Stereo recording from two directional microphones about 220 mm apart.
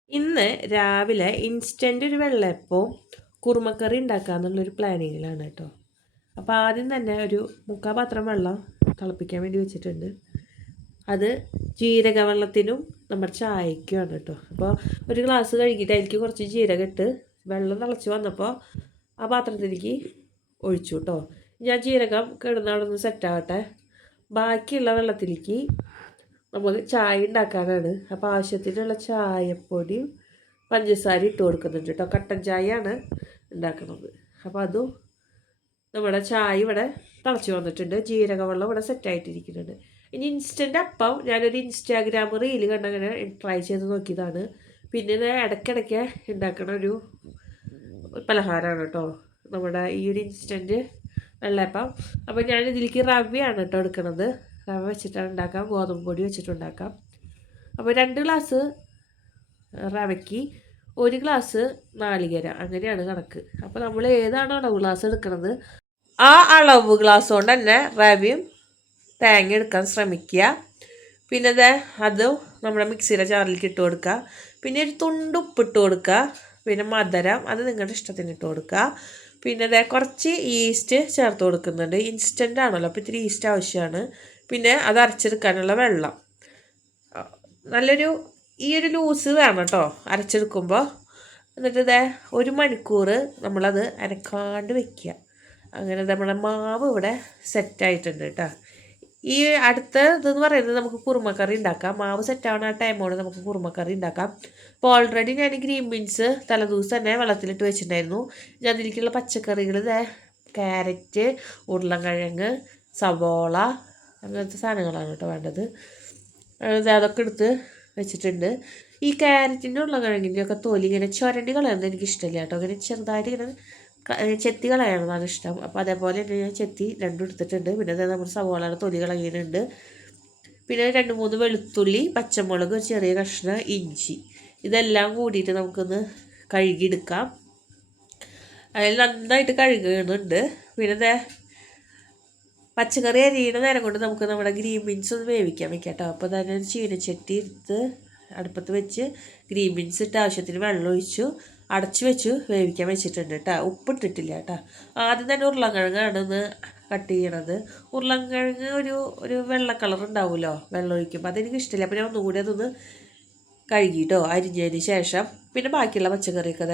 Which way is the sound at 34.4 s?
10° left (ahead or behind).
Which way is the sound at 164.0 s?
Centre (ahead or behind).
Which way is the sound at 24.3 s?
10° left (ahead or behind).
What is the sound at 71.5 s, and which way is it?
Speech, 5° right (ahead or behind).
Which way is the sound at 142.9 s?
Centre (ahead or behind).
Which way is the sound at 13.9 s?
10° left (ahead or behind).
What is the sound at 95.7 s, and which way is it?
Speech, centre (ahead or behind).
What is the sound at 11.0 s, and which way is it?
Speech, 5° left (ahead or behind).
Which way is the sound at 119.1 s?
Centre (ahead or behind).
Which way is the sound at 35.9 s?
10° left (ahead or behind).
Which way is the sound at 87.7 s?
5° right (ahead or behind).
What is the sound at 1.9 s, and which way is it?
Speech, 15° left (ahead or behind).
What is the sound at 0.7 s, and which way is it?
Speech, 15° left (ahead or behind).